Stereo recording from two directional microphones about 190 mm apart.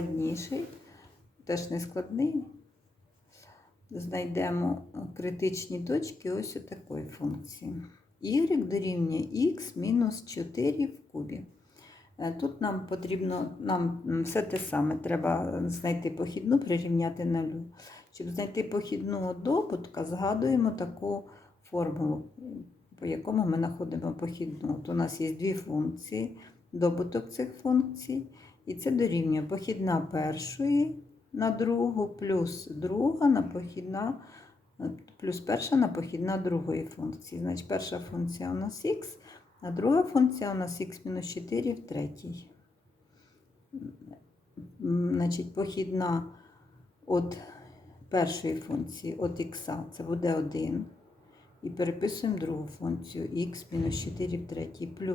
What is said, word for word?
Найголовніший, теж не складний. Знайдемо критичні точки ось у такої функції. Y дорівнює х мінус чотири в кубі. Тут нам потрібно, нам все те саме, треба знайти похідну, прирівняти нулю. Щоб знайти похідну добутка, згадуємо таку формулу, по якому ми знаходимо похідну. От у нас є дві функції, добуток цих функцій, і це дорівнює похідна першої на другу плюс друга на похідна, плюс перша на похідна другої функції. Значить, перша функція у нас х, а друга функція у нас х мінус чотири в третій. Значить, похідна від першої функції, від х, це буде один. І переписуємо другу функцію х мінус чотири в третій плюс.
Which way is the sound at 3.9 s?
15° left (ahead or behind).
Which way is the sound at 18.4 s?
20° left (ahead or behind).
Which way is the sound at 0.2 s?
15° left (ahead or behind).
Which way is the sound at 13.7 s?
15° left (ahead or behind).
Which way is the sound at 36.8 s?
15° left (ahead or behind).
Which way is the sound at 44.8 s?
20° left (ahead or behind).